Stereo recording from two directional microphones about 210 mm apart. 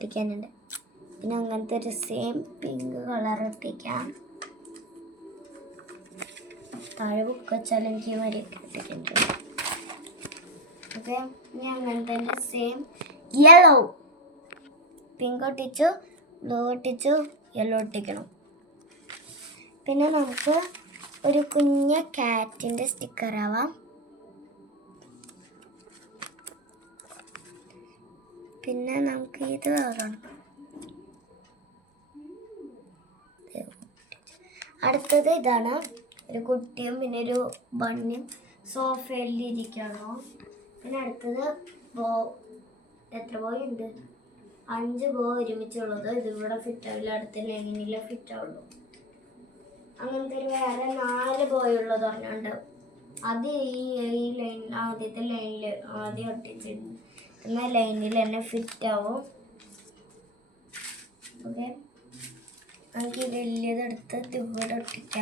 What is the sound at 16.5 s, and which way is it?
A woman's voice, 25° right (ahead or behind).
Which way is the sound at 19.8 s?
30° right (ahead or behind).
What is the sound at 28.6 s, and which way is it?
Speech, 40° right (ahead or behind).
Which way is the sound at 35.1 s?
35° right (ahead or behind).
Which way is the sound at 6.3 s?
60° right (ahead or behind).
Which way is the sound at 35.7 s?
20° right (ahead or behind).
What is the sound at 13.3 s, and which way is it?
A child's voice, 50° right (ahead or behind).